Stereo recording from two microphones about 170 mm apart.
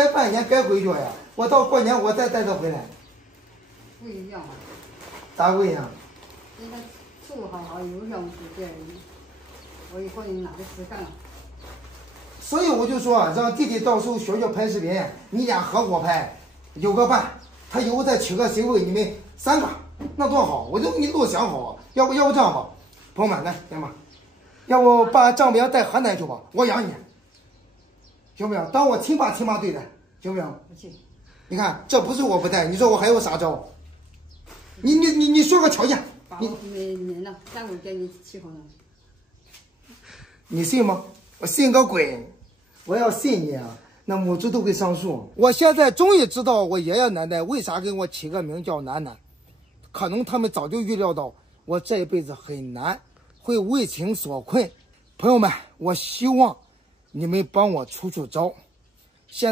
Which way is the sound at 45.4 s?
30° right (ahead or behind).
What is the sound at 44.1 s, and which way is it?
Speech, 15° right (ahead or behind).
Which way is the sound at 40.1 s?
Centre (ahead or behind).